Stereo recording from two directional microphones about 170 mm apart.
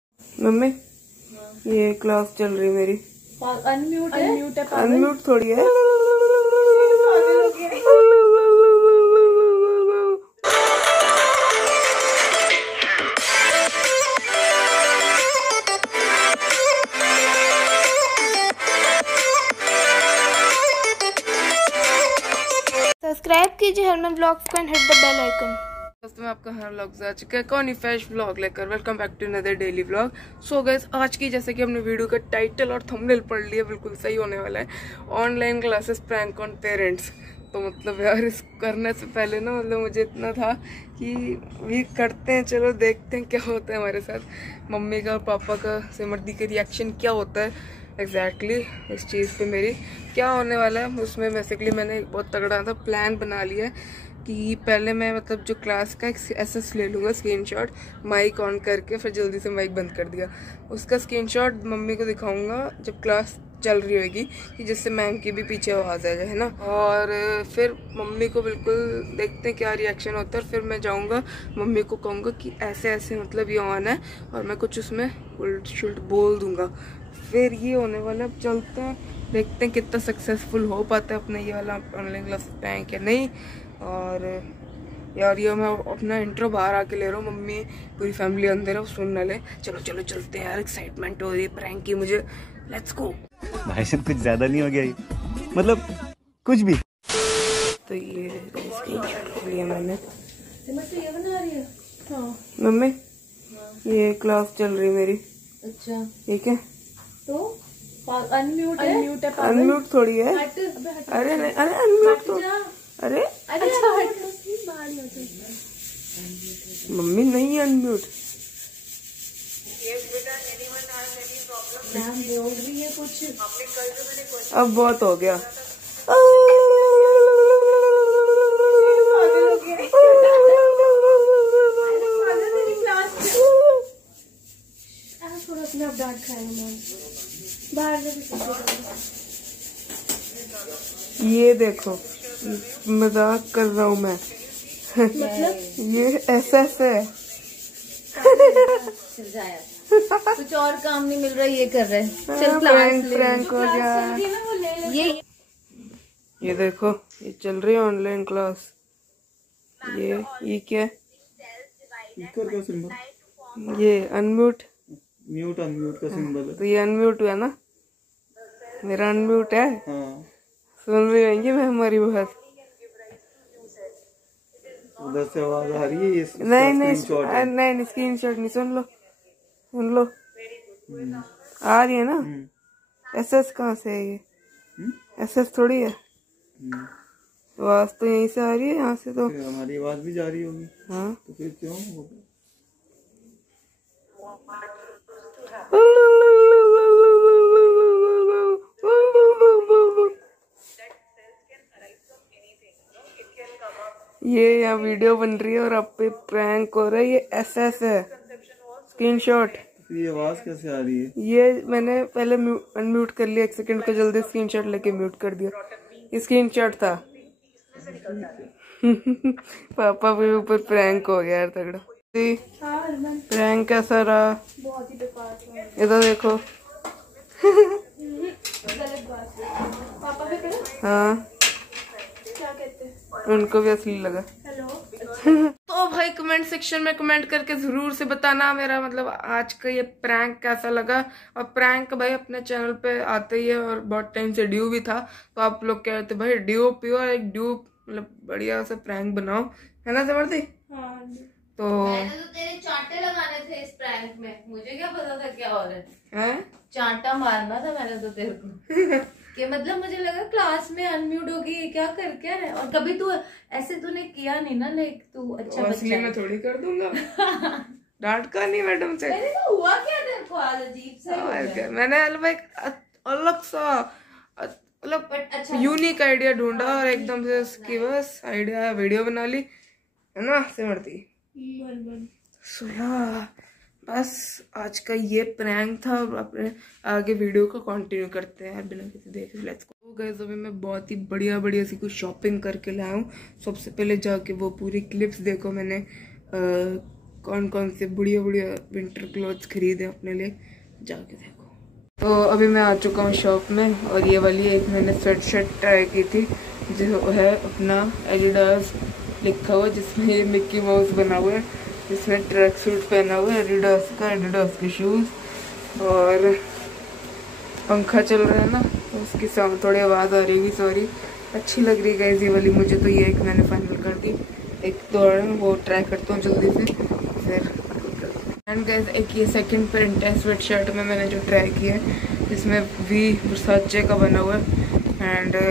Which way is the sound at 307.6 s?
30° left (ahead or behind).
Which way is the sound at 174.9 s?
Centre (ahead or behind).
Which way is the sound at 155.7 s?
5° right (ahead or behind).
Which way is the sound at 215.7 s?
10° right (ahead or behind).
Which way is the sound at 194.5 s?
5° right (ahead or behind).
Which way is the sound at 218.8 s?
10° right (ahead or behind).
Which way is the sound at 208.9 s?
15° right (ahead or behind).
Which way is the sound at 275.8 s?
Centre (ahead or behind).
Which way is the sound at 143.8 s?
20° right (ahead or behind).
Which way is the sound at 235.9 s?
Centre (ahead or behind).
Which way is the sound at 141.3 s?
15° right (ahead or behind).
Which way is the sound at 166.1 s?
5° right (ahead or behind).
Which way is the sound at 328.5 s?
25° left (ahead or behind).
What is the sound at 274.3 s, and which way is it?
Hiccup, centre (ahead or behind).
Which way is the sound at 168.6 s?
10° right (ahead or behind).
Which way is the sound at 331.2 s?
15° left (ahead or behind).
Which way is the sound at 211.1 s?
10° right (ahead or behind).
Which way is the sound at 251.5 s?
10° left (ahead or behind).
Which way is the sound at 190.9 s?
20° right (ahead or behind).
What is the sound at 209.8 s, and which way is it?
Speech, 10° left (ahead or behind).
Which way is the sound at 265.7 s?
55° right (ahead or behind).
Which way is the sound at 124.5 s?
15° right (ahead or behind).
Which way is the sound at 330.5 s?
Centre (ahead or behind).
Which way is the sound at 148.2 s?
15° right (ahead or behind).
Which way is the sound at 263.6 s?
20° left (ahead or behind).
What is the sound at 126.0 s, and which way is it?
Howl, 20° right (ahead or behind).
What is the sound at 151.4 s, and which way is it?
Speech, 10° left (ahead or behind).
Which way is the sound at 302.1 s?
20° left (ahead or behind).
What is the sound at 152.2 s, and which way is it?
Speech, 20° right (ahead or behind).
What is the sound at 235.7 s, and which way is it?
A woman's voice, 15° left (ahead or behind).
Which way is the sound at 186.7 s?
Centre (ahead or behind).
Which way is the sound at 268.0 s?
Centre (ahead or behind).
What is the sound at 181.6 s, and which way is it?
Speech, 10° right (ahead or behind).